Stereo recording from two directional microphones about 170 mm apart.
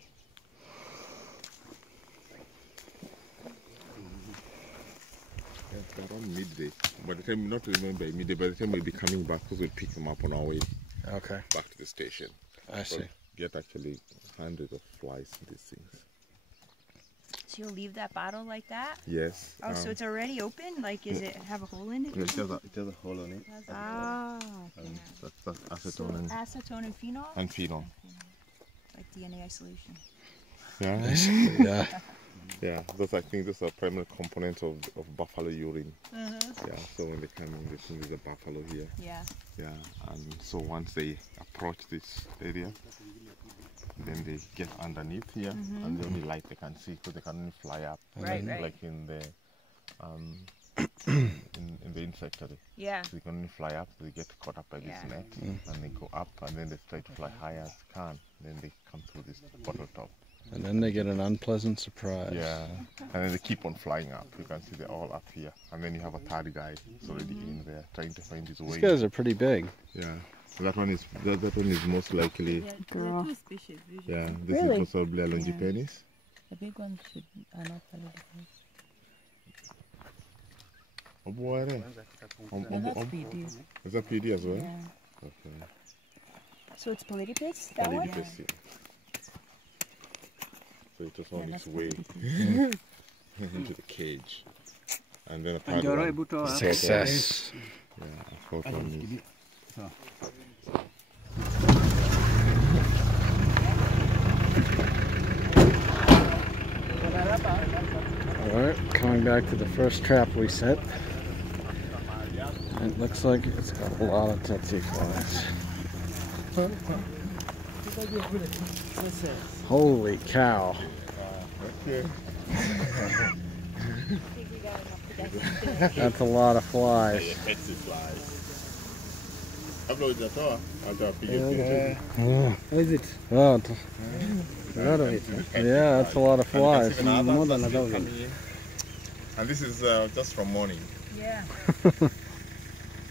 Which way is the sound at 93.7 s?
35° right (ahead or behind).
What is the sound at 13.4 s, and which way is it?
Speech, 60° right (ahead or behind).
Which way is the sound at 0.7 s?
10° right (ahead or behind).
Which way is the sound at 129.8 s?
55° left (ahead or behind).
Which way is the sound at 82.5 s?
50° right (ahead or behind).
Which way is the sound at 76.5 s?
40° right (ahead or behind).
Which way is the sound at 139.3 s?
90° left.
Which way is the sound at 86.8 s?
35° left (ahead or behind).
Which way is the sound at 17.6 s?
10° right (ahead or behind).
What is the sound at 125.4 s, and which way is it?
Speech, 65° left (ahead or behind).